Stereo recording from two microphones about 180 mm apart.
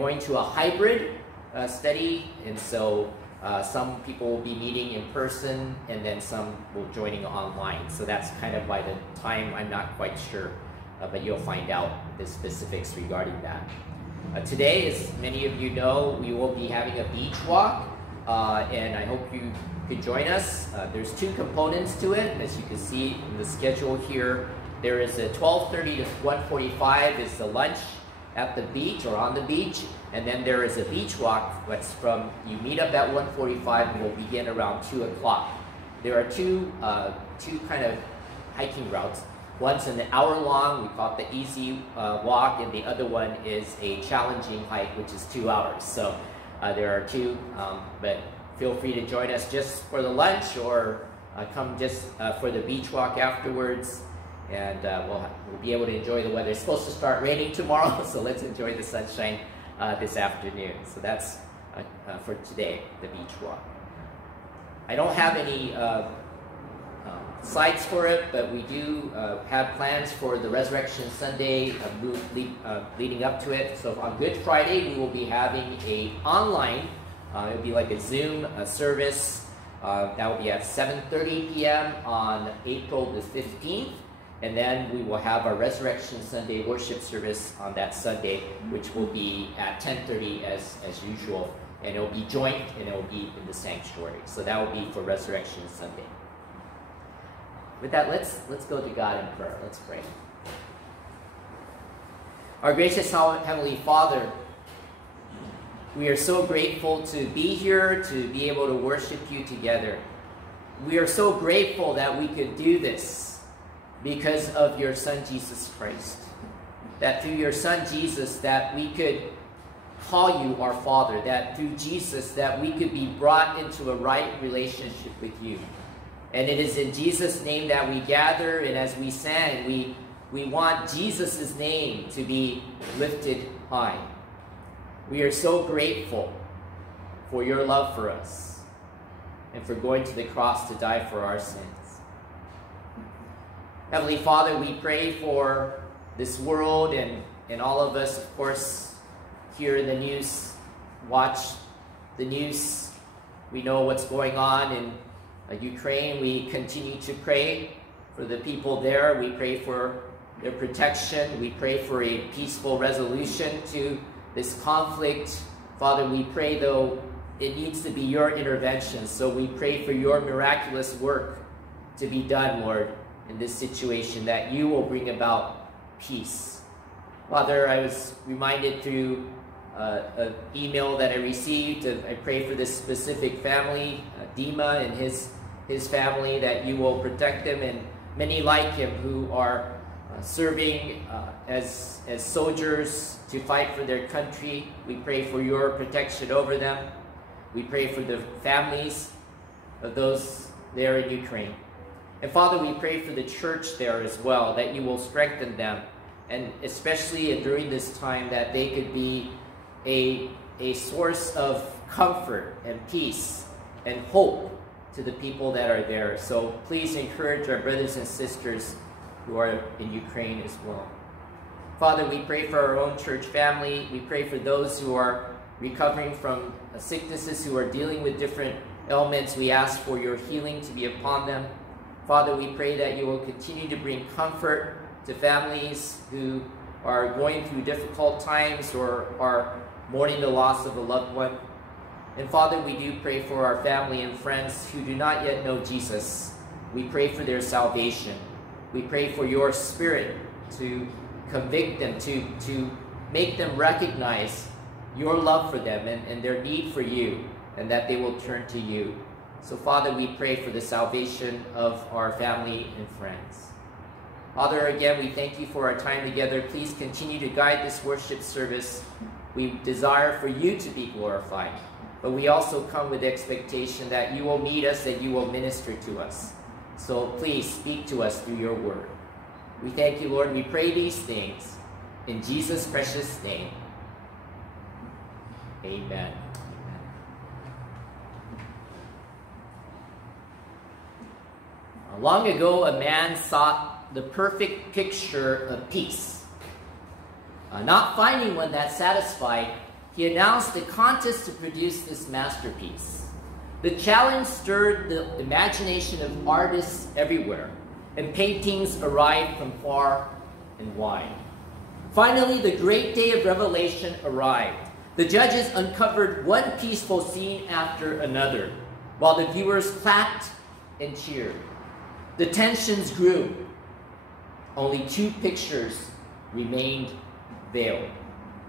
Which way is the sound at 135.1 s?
15° left (ahead or behind).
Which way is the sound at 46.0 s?
15° left (ahead or behind).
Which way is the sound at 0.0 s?
15° left (ahead or behind).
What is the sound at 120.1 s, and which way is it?
Speech, 15° left (ahead or behind).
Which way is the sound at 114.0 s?
15° left (ahead or behind).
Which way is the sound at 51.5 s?
10° left (ahead or behind).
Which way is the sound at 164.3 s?
15° left (ahead or behind).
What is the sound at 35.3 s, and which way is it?
Speech, 10° left (ahead or behind).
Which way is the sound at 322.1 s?
15° left (ahead or behind).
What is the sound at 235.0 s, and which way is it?
A man's voice, 15° left (ahead or behind).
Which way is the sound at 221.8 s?
15° left (ahead or behind).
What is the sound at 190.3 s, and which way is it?
Speech, 15° left (ahead or behind).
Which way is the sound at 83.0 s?
15° left (ahead or behind).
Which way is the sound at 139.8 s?
15° left (ahead or behind).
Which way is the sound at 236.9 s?
15° left (ahead or behind).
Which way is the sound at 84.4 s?
15° left (ahead or behind).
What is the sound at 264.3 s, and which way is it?
A man's voice, 15° left (ahead or behind).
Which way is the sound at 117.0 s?
15° left (ahead or behind).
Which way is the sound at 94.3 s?
15° left (ahead or behind).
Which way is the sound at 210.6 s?
15° left (ahead or behind).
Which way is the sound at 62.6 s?
15° left (ahead or behind).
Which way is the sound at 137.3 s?
15° left (ahead or behind).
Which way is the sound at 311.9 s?
20° left (ahead or behind).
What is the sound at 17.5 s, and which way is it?
Speech, 15° left (ahead or behind).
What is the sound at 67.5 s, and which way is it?
Speech, 15° left (ahead or behind).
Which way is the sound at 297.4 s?
20° left (ahead or behind).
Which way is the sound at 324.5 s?
20° left (ahead or behind).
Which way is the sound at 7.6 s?
15° left (ahead or behind).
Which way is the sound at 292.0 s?
10° left (ahead or behind).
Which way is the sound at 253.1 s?
15° left (ahead or behind).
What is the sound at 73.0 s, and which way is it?
A man's voice, 15° left (ahead or behind).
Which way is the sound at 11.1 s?
15° left (ahead or behind).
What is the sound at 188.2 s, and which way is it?
Speech, 15° left (ahead or behind).